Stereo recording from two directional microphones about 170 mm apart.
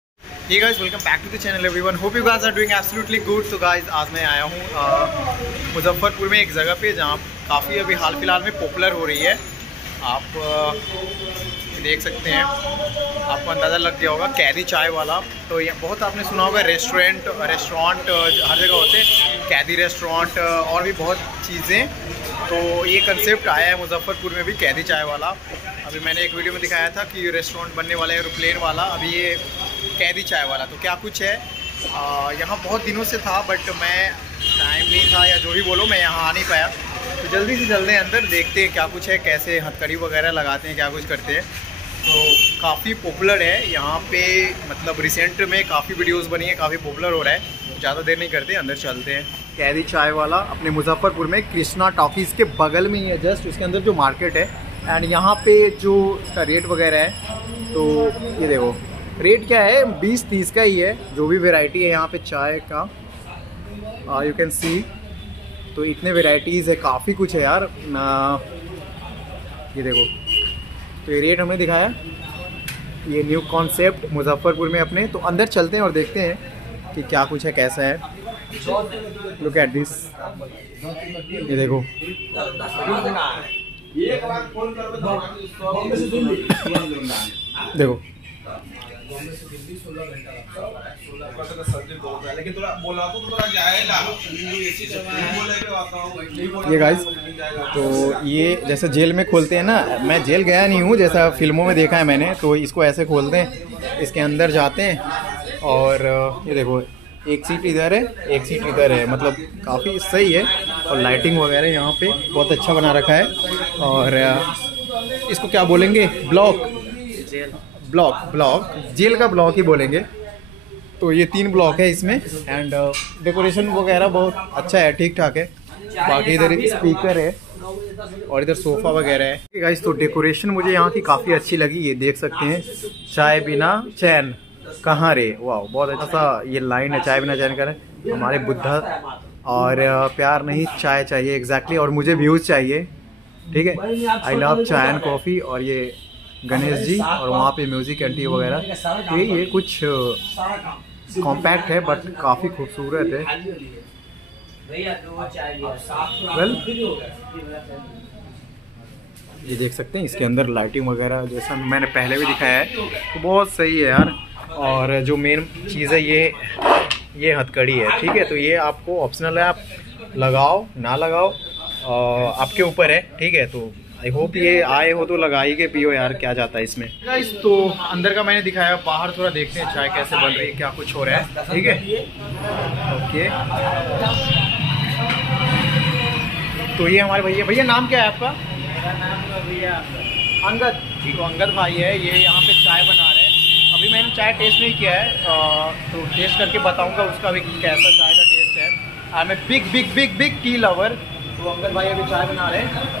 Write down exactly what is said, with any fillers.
Hey guys, welcome back to the channel everyone. Hope you guys are doing absolutely good. तो guys आज मैं आया हूँ मुजफ्फरपुर में एक जगह पे जहाँ काफ़ी अभी हाल फिलहाल में पॉपुलर हो रही है। आप आ, देख सकते हैं, आपको अंदाज़ा लग गया होगा, कैदी चाय वाला। तो ये बहुत आपने सुना होगा, रेस्टोरेंट रेस्टोरेंट हर जगह होते हैं, कैदी रेस्टोरेंट और भी बहुत चीज़ें। तो ये कंसेप्ट आया है मुजफ्फरपुर में भी, कैदी चाय वाला। अभी मैंने एक वीडियो में दिखाया था कि रेस्टोरेंट बनने वाला है, एरोप्लेन वाला, अभी ये कैदी चाय वाला। तो क्या कुछ है, यहाँ बहुत दिनों से था बट मैं टाइम नहीं था या जो भी बोलो, मैं यहाँ आ नहीं पाया। तो जल्दी से जल्दी अंदर देखते हैं क्या कुछ है, कैसे हथकड़ी वगैरह लगाते हैं, क्या कुछ करते हैं। तो काफ़ी पॉपुलर है यहाँ पे, मतलब रिसेंट में काफ़ी वीडियोस बनी है, काफ़ी पॉपुलर हो रहा है। ज़्यादा देर नहीं करते, अंदर चलते हैं। कैदी चाय वाला अपने मुजफ्फरपुर में कृष्णा टॉकीज़ के बगल में ही है, जस्ट उसके अंदर जो मार्केट है। एंड यहाँ पे जो इसका रेट वगैरह है, तो ये देखो रेट क्या है, बीस तीस का ही है, जो भी वेराइटी है यहाँ पे चाय का, यू कैन सी। तो इतने वेराइटीज़ है, काफ़ी कुछ है यार ना, ये देखो। तो ये रेट हमने दिखाया, ये न्यू कॉन्सेप्ट मुजफ्फरपुर में अपने। तो अंदर चलते हैं और देखते हैं कि क्या कुछ है, कैसा है। लुक एट दिस, ये देखो। देखो ये गाइस, तो ये जैसे जेल में खोलते हैं ना, मैं जेल गया नहीं हूँ, जैसा फिल्मों में देखा है मैंने। तो इसको ऐसे खोलते हैं, इसके अंदर जाते हैं और ये देखो, एक सीट इधर है, एक सीट इधर है, मतलब काफ़ी सही है। और लाइटिंग वगैरह यहाँ पे बहुत अच्छा बना रखा है। और इसको क्या बोलेंगे, block jail block block jail का ब्लॉक ही बोलेंगे। तो ये तीन ब्लॉक है इसमें। एंड डेकोरेशन वगैरह बहुत अच्छा है, ठीक ठाक है। बाकी इधर स्पीकर है और इधर सोफ़ा वगैरह है गाइस। तो डेकोरेशन मुझे यहाँ की काफ़ी अच्छी लगी, ये देख सकते हैं, चाय बिना चैन कहाँ रे, वाह बहुत अच्छा सा ये लाइन है, चाय बिना चैन करें हमारे बुद्धा। और प्यार नहीं, चाय चाहिए, एग्जैक्टली। और मुझे व्यूज़ चाहिए, ठीक है। आई लव चाय एंड कॉफ़ी। और ये गणेश जी, और वहाँ पे म्यूजिक एंटी वगैरह। ये ये कुछ कॉम्पैक्ट है बट काफ़ी खूबसूरत है। वेल ये देख सकते हैं, इसके अंदर लाइटिंग वगैरह जैसा मैंने पहले भी दिखाया है, तो बहुत सही है यार। और जो मेन चीज़ है ये ये हथकड़ी है, ठीक है। तो ये आपको ऑप्शनल है, आप लगाओ ना लगाओ आपके ऊपर है, ठीक है। तो आई होप ये आए हो तो लगाई के पियो यार, क्या जाता है इसमें गाइस। तो अंदर का मैंने दिखाया, बाहर थोड़ा देखते हैं चाय कैसे बन रही है, क्या कुछ हो रहा है, ठीक है। ओके, तो ये हमारे भैया भैया नाम क्या है आपका? मेरा नाम तो भैया अंगद। तो अंगद भाई है, ये यहाँ पे चाय बना रहे हैं। अभी मैंने चाय टेस्ट नहीं किया है, तो टेस्ट करके बताऊँगा उसका भी कैसा चाय का टेस्ट है। I M a big big big big tea lover. तो अंगद भाई अभी चाय बना रहे हैं।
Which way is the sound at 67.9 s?
25° right (ahead or behind).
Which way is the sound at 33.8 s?
Centre (ahead or behind).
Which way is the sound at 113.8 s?
25° right (ahead or behind).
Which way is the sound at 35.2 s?
10° left (ahead or behind).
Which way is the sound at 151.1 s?
15° right (ahead or behind).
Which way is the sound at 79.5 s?
20° right (ahead or behind).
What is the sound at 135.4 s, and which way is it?
Speech, 10° right (ahead or behind).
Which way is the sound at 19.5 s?
5° right (ahead or behind).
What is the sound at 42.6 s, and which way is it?
Speech, centre (ahead or behind).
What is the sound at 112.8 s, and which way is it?
Speech, 55° right (ahead or behind).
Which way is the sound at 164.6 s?
10° right (ahead or behind).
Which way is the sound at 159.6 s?
25° right (ahead or behind).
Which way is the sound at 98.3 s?
20° right (ahead or behind).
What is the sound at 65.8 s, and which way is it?
Speech, 25° right (ahead or behind).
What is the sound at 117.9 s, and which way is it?
A man's voice, 20° right (ahead or behind).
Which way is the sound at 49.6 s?
15° right (ahead or behind).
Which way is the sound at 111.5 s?
40° right (ahead or behind).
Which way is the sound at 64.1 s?
20° right (ahead or behind).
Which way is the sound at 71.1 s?
25° right (ahead or behind).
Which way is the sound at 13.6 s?
5° right (ahead or behind).